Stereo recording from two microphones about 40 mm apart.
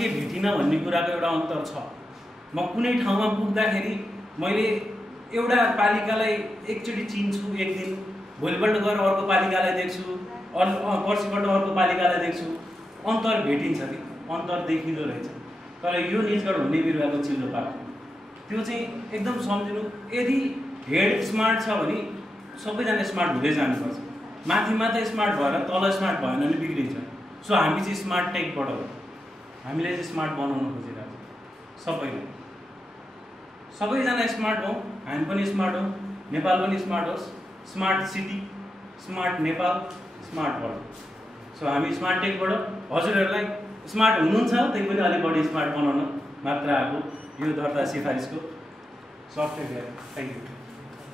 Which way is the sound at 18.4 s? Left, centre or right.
Centre.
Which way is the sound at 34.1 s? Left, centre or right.
Centre.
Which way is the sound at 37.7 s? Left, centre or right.
Centre.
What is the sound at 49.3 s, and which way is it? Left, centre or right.
A man's voice, centre.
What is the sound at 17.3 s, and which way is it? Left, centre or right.
A man's voice, centre.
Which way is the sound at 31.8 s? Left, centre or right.
Centre.